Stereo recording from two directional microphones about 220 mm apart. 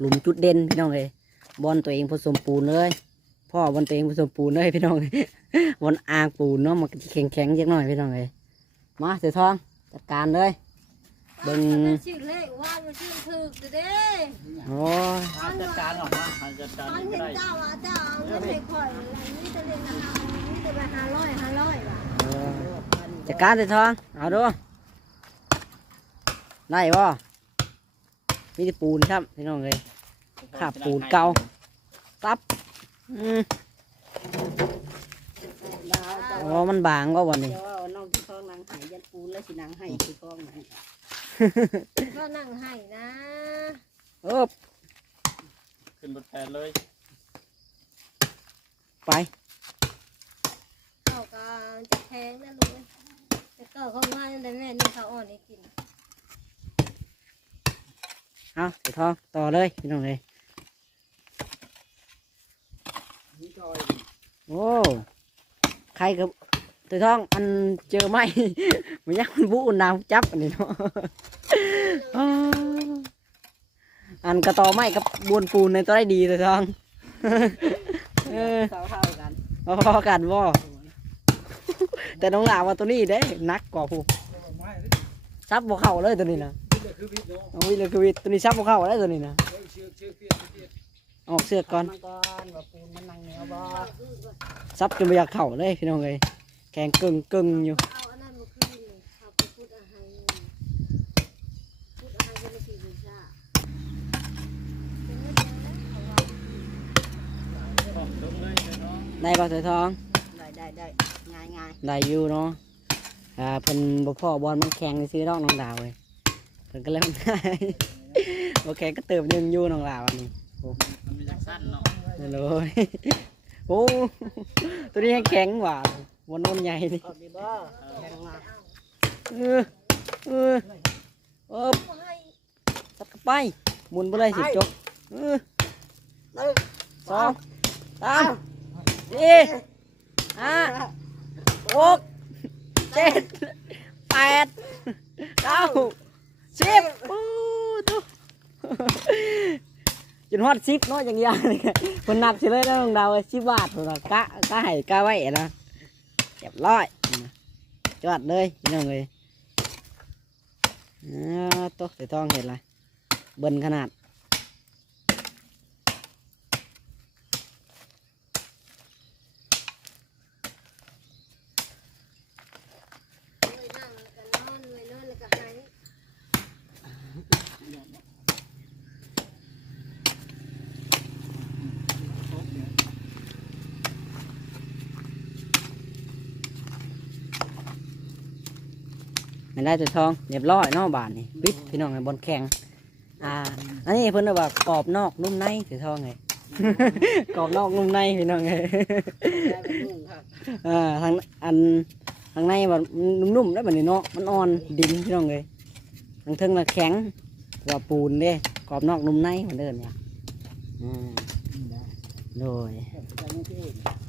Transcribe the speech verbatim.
หลุมจุดเด่นพี่น้องเลยบอลตัวเองผสมปูนเลยพ่อบอลตัวเองผสมปูนเลยพี่น้องบอลอ่างปูนเนาะมันแข็งแข็งจังหน่อยพี่น้องเลยมาเสือทองจัดการเลยเบิ้งชื่อเล่ว่ามันชื่อถือจะได้โอ้จัดการออกมาจัดการไม่ได้เจ้าว่าเจ้าเอาเงินไปข่อยอะไรนี่จะเล่นนะคะนี่จะไปห้าร้อยห้าร้อยว่ะจัดการเสือทองเอาดูได้บ่มีแต่ปูนครับพี่น้องเลยขาบปูนเก่าตับอืมอ๋อมันบางก็วันนี้น้องที่ท้องนางไห้ยันปูนแล้วสินางไห้ที่ท้องนางก็นางไห้นะโอ้ขึ้นบนแผ่นเลยไปเขาก็จะแทงนะลูกแต่ก็เขาง่ายแต่แม่นี่เขาอ่อนให้กินเอาเดี๋ยวทองต่อเลยพี่น้องเลยโอ้ใครกับตัวทองอันเจอไหมมันยักมันบุ้นน้ำจับอันนี้เนาะอันกระต่อไม้กับบวนปูนในตัวได้ดีตัวทองเออเท่ากันพอกันบ่แต่น้องหลาว่าตัวนี้เด้นักกว่าผู้ซับบ่เข้าเลยตัวนี้นะเอาวิเลยคือวิตัวนี้ซับพวกเข้าได้ตัวนี้นะออกเสื้อก่อนซับจนไม่อยากเข่าเลยพี่น้องเลยแข็งกึ่งกึ่งอยู่ได้ป่ะเสือทองได้ได้ได้ง่ายง่ายได้อยู่เนาะอ่าเพิ่นบ่พ่อบอลมันแข็งซื้อดอกน้องดาวเลยเพิ่นก็เล่นได้โอเคก็เติมยังอยู่น้องดาวอันนี้โอ้มันมีจังสั้นเนาะเลยโอ้ตัวนี้แข็งกว่าวันนู้นใหญ่นี่เออเออเออตัดกระไปหมุนไปเลยสิจบเออสองสามสี่ห้าหกเจ็ดแปดเก้าสิบโอ้ดูจนฮอดสิบเนาะอย่างเงี้ยคนหนักสิเลยนะน้องดาวสิบบาทผมกะกะให้กะไว้นะเรียบร้อยจอดเลยนี่เลยอ่าโต๊ะใส่ทองเห็นไรเบิ้ลขนาดไม่ได้ตัวทองเรียบร้อยเนาะบาทนี่ปิดพี่น้องไงบอลแข็งอ่าอันนี้เพิ่นว่ากรอบนอกนุ่มในตัวทองไงกรอบนอกนุ่มในพี่น้องไงอ่าทางอันทางในแบบนุ่มๆได้แบบนี้เนาะมันอ่อนดินพี่น้องไงทางเทิงละแข็งว่าปูนเด้กรอบนอกนุ่มในเหมือนเดิมเนี่ยอืมโดย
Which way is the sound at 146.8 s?
5° left (ahead or behind).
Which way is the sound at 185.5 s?
5° left (ahead or behind).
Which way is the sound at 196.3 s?
10° right (ahead or behind).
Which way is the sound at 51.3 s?
45° right (ahead or behind).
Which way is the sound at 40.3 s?
10° right (ahead or behind).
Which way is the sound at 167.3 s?
10° right (ahead or behind).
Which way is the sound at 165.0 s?
10° right (ahead or behind).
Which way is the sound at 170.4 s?
5° right (ahead or behind).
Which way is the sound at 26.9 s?
5° right (ahead or behind).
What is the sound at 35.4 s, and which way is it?
Bird, 40° left (ahead or behind).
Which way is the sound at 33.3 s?
Centre (ahead or behind).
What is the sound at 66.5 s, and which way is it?
Speech, centre (ahead or behind).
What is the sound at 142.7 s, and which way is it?
Music, centre (ahead or behind).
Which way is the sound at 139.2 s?
Centre (ahead or behind).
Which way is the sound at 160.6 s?
5° right (ahead or behind).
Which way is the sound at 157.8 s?
Centre (ahead or behind).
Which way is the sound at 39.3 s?
5° left (ahead or behind).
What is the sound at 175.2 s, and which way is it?
Chop, 45° right (ahead or behind).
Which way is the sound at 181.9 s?
20° left (ahead or behind).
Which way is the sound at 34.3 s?
35° left (ahead or behind).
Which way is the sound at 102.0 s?
5° right (ahead or behind).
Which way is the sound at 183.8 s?
5° left (ahead or behind).